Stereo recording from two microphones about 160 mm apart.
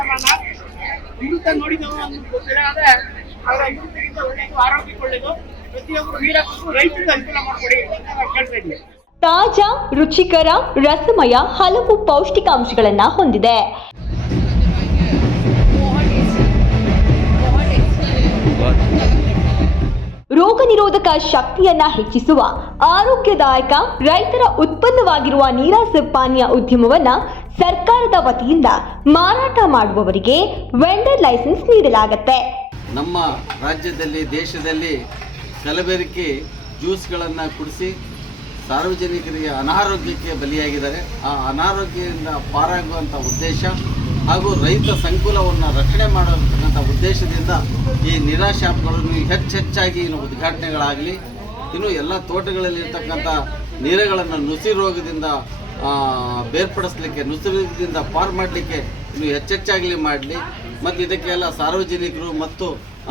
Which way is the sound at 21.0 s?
10° left (ahead or behind).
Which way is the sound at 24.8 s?
20° left (ahead or behind).